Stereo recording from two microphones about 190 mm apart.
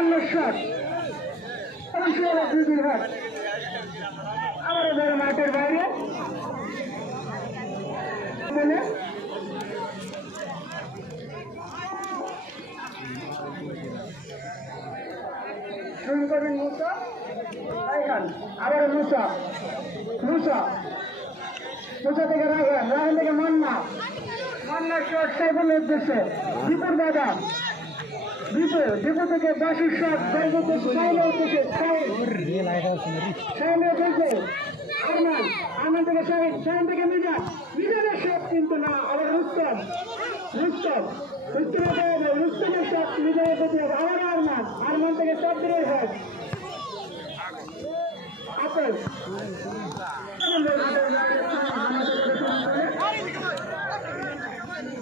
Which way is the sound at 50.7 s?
60° right (ahead or behind).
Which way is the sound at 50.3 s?
40° right (ahead or behind).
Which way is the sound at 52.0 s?
30° right (ahead or behind).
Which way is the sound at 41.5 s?
45° right (ahead or behind).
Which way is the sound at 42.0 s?
45° right (ahead or behind).